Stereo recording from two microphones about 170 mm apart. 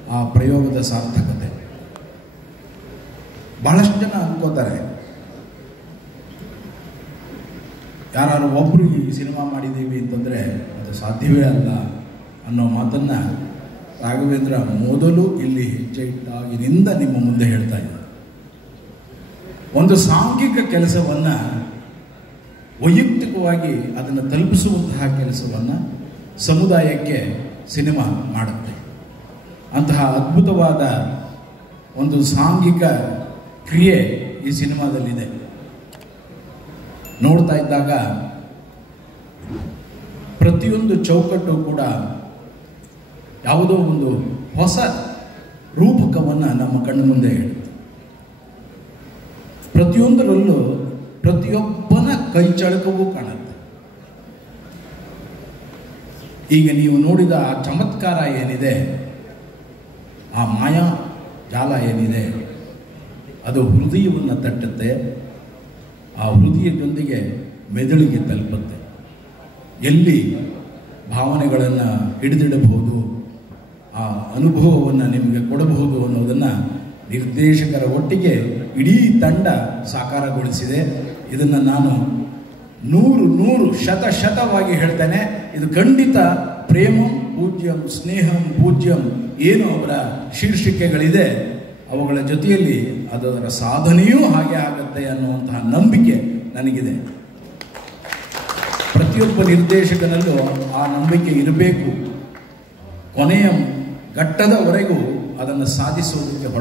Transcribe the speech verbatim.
ಆ ಪ್ರಯೋಗದ ಸಾರ್ಥಕತೆ. ಬಹಳಷ್ಟು ಜನ ಅನ್ಕೋತಾರೆ, ಯಾರು ಒಬ್ಬರು ಈ ಸಿನಿಮಾ ಮಾಡಿದ್ದೀವಿ ಅಂತಂದರೆ ಅದು ಸಾಧ್ಯವೇ ಅಲ್ಲ ಅನ್ನೋ ಮಾತನ್ನು ರಾಘವೇಂದ್ರ ಮೊದಲು ಇಲ್ಲಿ ಹೆಜ್ಜೆ ಇಟ್ಟಾಗಿನಿಂದ ನಿಮ್ಮ ಮುಂದೆ ಹೇಳ್ತಾ ಇದ್ದಾರೆ. ಒಂದು ಸಾಂಘಿಕ ಕೆಲಸವನ್ನು ವೈಯಕ್ತಿಕವಾಗಿ ಅದನ್ನು ತಲುಪಿಸುವಂತಹ ಕೆಲಸವನ್ನು ಸಮುದಾಯಕ್ಕೆ ಸಿನಿಮಾ ಮಾಡುತ್ತೆ. ಅಂತಹ ಅದ್ಭುತವಾದ ಒಂದು ಸಾಂಘಿಕ ಕ್ರಿಯೆ ಈ ಸಿನಿಮಾದಲ್ಲಿದೆ. ನೋಡ್ತಾ ಇದ್ದಾಗ ಪ್ರತಿಯೊಂದು ಚೌಕಟ್ಟು ಕೂಡ ಯಾವುದೋ ಒಂದು ಹೊಸ ರೂಪಕವನ್ನು ನಮ್ಮ ಕಣ್ಣು ಮುಂದೆ ಇಡುತ್ತೆ. ಪ್ರತಿಯೊಂದರಲ್ಲೂ ಪ್ರತಿಯೊಬ್ಬನ ಕೈ ಚಳಕವೂ ಕಾಣುತ್ತೆ. ಈಗ ನೀವು ನೋಡಿದ ಆ ಚಮತ್ಕಾರ ಏನಿದೆ, ಆ ಮಾಯಾ ಜಾಲ ಏನಿದೆ, ಅದು ಹೃದಯವನ್ನು ತಟ್ಟುತ್ತೆ. ಆ ಹೃದಯದೊಂದಿಗೆ ಮೆದುಳಿಗೆ ತಲುಪುತ್ತೆ. ಎಲ್ಲಿ ಭಾವನೆಗಳನ್ನು ಹಿಡಿದಿಡಬಹುದು, ಆ ಅನುಭವವನ್ನು ನಿಮಗೆ ಕೊಡಬಹುದು ಅನ್ನೋದನ್ನು ನಿರ್ದೇಶಕರ ಒಟ್ಟಿಗೆ ಇಡೀ ತಂಡ ಸಾಕಾರಗೊಳಿಸಿದೆ. ಇದನ್ನು ನಾನು ನೂರು ನೂರು ಶತ ಶತವಾಗಿ ಹೇಳ್ತೇನೆ. ಇದು ಖಂಡಿತ ಪ್ರೇಮಂ ಪೂಜ್ಯಂ ಸ್ನೇಹಂ ಪೂಜ್ಯಂ ಏನು ಅವರ ಶೀರ್ಷಿಕೆಗಳಿದೆ ಅವುಗಳ ಜೊತೆಯಲ್ಲಿ ಅದರ ಸಾಧನೆಯೂ ಹಾಗೆ ಆಗುತ್ತೆ ಅನ್ನುವಂತಹ ನಂಬಿಕೆ ನನಗಿದೆ. ಪ್ರತಿಯೊಬ್ಬ ನಿರ್ದೇಶಕನಲ್ಲೂ ಆ ನಂಬಿಕೆ ಇರಬೇಕು. ಕೊನೆಯ ಘಟ್ಟದವರೆಗೂ ಅದನ್ನು ಸಾಧಿಸುವುದಕ್ಕೆ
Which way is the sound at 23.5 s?
60° right (ahead or behind).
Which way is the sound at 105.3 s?
60° right (ahead or behind).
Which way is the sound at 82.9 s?
55° right (ahead or behind).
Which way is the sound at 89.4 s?
60° right (ahead or behind).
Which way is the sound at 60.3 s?
60° right (ahead or behind).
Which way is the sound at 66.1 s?
60° right (ahead or behind).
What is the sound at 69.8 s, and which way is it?
A man's voice, 60° right (ahead or behind).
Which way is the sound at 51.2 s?
60° right (ahead or behind).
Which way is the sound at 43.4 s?
55° right (ahead or behind).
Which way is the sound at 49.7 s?
60° right (ahead or behind).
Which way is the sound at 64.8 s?
60° right (ahead or behind).